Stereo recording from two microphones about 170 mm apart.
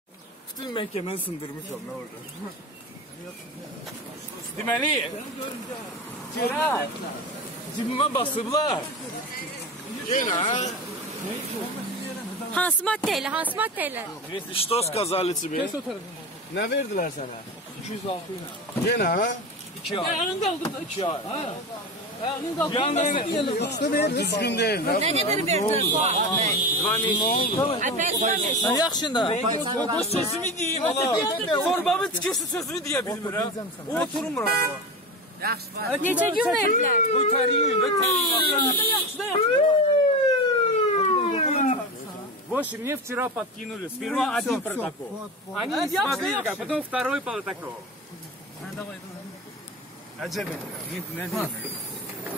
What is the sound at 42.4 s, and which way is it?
Speech, 10° right (ahead or behind).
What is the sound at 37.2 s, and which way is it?
Speech, 40° left (ahead or behind).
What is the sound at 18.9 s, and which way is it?
Speech, 70° left (ahead or behind).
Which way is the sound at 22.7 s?
35° left (ahead or behind).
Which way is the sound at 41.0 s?
35° left (ahead or behind).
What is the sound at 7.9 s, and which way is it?
Speech, 30° left (ahead or behind).